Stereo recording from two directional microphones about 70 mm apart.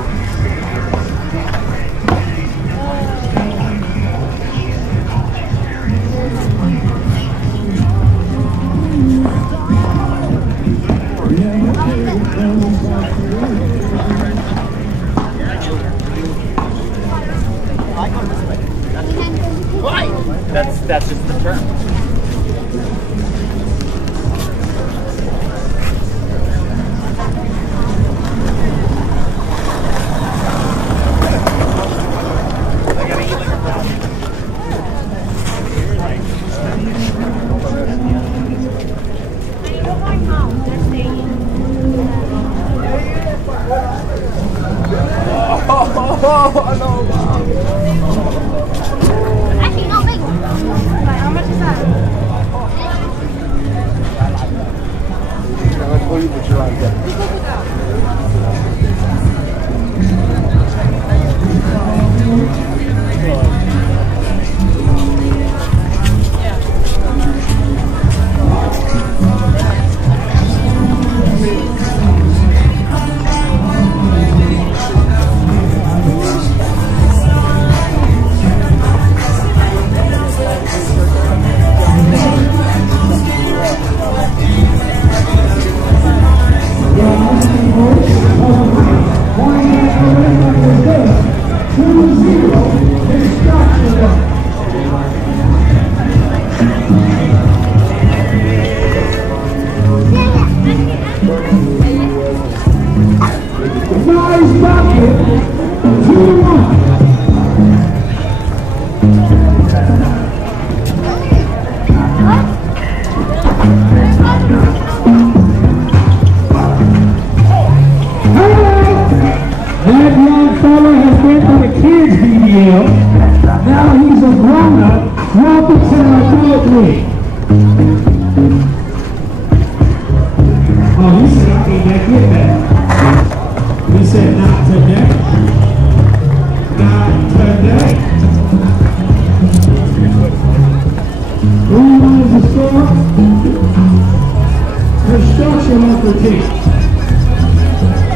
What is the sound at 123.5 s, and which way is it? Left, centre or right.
Music, right.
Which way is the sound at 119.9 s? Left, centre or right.
Right.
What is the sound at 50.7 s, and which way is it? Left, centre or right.
Vehicle, right.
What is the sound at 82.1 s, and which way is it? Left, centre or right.
Music, left.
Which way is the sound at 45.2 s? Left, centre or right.
Left.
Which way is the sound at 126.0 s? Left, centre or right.
Centre.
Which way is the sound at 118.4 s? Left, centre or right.
Centre.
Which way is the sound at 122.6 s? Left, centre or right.
Centre.